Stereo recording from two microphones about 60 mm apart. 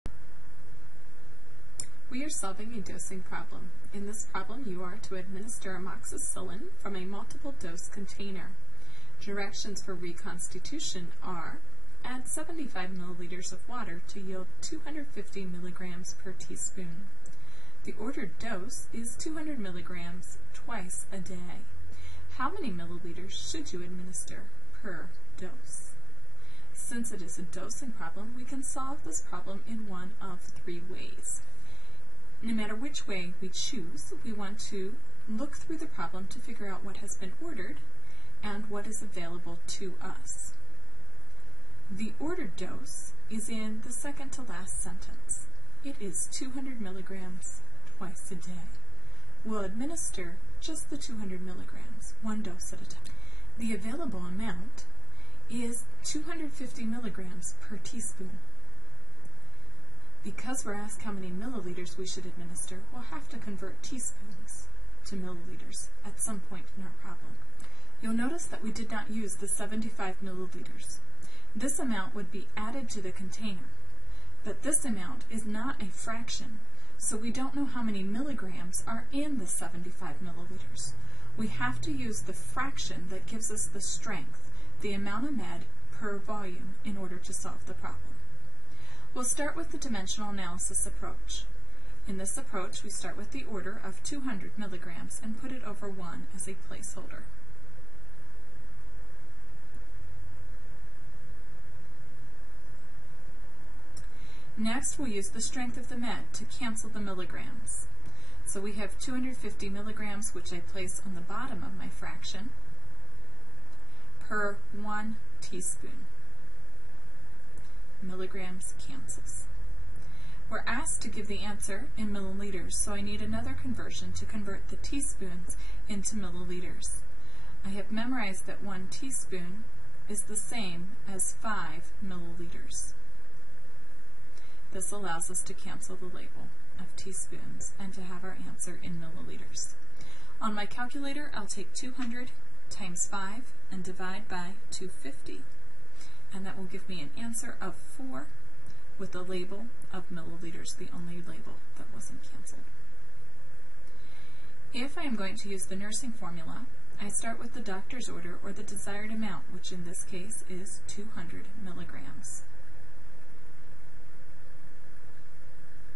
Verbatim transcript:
We are solving a dosing problem. In this problem, you are to administer amoxicillin from a multiple dose container. Directions for reconstitution are: add seventy-five milliliters of water to yield two hundred fifty milligrams per teaspoon. The ordered dose is two hundred milligrams twice a day. How many milliliters should you administer per dose? Since it is a dosing problem, we can solve this problem in one of three ways. No matter which way we choose, we want to look through the problem to figure out what has been ordered and what is available to us. The ordered dose is in the second to last sentence. It is two hundred milligrams twice a day. We'll administer just the two hundred milligrams, one dose at a time. The available amount is two hundred fifty milligrams per teaspoon. Because we're asked how many milliliters we should administer, we'll have to convert teaspoons to milliliters at some point in our problem. You'll notice that we did not use the seventy-five milliliters. This amount would be added to the container, but this amount is not a fraction, so we don't know how many milligrams are in the seventy-five milliliters. We have to use the fraction that gives us the strength, the amount of med per volume, in order to solve the problem. We'll start with the dimensional analysis approach. In this approach, we start with the order of two hundred milligrams and put it over one as a placeholder. Next, we'll use the strength of the med to cancel the milligrams. So we have two hundred fifty milligrams, which I place on the bottom of my fraction, per one teaspoon. Milligrams cancels. We're asked to give the answer in milliliters, so I need another conversion to convert the teaspoons into milliliters. I have memorized that one teaspoon is the same as five milliliters. This allows us to cancel the label of teaspoons and to have our answer in milliliters. On my calculator, I'll take two hundred times five and divide by two hundred fifty. And that will give me an answer of four with a label of milliliters, the only label that wasn't canceled. If I am going to use the nursing formula, I start with the doctor's order or the desired amount, which in this case is two hundred milligrams.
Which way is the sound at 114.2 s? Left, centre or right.
Centre.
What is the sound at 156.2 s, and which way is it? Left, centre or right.
Speech, right.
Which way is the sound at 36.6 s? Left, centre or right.
Centre.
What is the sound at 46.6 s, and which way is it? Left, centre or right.
A woman's voice, right.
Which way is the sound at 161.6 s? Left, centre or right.
Centre.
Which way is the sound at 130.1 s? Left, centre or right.
Centre.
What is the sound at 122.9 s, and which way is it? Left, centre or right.
Speech, right.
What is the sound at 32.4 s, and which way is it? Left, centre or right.
Speech, centre.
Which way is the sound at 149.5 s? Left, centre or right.
Centre.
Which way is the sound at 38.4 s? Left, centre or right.
Centre.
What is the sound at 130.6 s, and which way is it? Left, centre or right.
Speech, right.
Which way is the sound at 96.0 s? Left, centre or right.
Right.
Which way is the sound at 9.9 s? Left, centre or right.
Centre.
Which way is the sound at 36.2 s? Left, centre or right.
Centre.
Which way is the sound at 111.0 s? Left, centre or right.
Centre.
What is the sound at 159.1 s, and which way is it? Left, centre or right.
Speech, centre.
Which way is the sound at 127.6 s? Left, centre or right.
Centre.